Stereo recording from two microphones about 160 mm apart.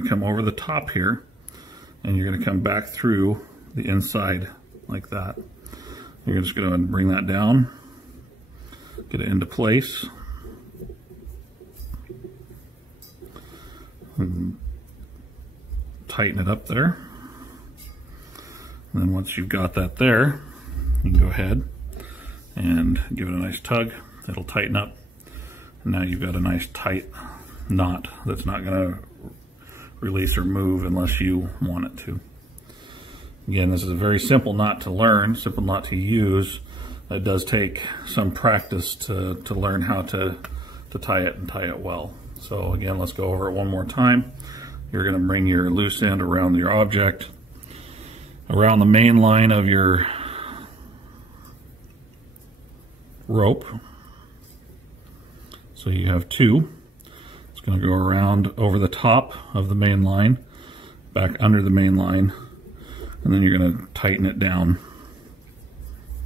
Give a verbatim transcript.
Come over the top here, and you're going to come back through the inside like that. You're just going to bring that down, get it into place, and tighten it up there. And then once you've got that there, you can go ahead and give it a nice tug. It'll tighten up. And now you've got a nice tight knot that's not going to release or move unless you want it to. Again, this is a very simple knot to learn, simple knot to use. It does take some practice to, to learn how to, to tie it and tie it well. So again, let's go over it one more time. You're going to bring your loose end around your object, around the main line of your rope. So you have two. It's going to go around over the top of the main line, back under the main line, and then you're going to tighten it down.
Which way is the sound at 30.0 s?
15° right (ahead or behind).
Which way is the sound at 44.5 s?
20° right (ahead or behind).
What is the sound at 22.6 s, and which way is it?
Speech, 10° right (ahead or behind).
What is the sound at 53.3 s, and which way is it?
Speech, 35° right (ahead or behind).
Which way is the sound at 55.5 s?
35° right (ahead or behind).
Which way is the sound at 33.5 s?
35° right (ahead or behind).